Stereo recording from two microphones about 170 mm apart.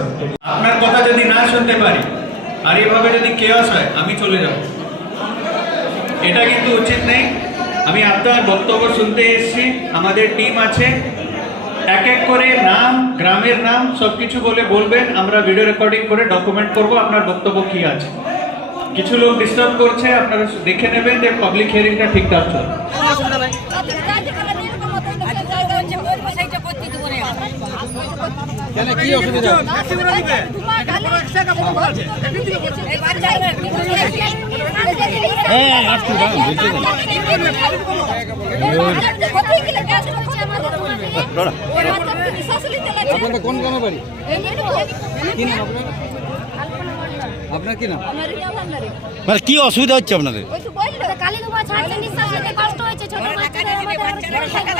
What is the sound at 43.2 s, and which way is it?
Speech, 45° left (ahead or behind).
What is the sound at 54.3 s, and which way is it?
Speech, 60° right (ahead or behind).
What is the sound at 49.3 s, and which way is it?
Speech, 45° right (ahead or behind).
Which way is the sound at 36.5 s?
35° right (ahead or behind).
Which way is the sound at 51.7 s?
25° right (ahead or behind).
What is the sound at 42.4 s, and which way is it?
Speech, 40° right (ahead or behind).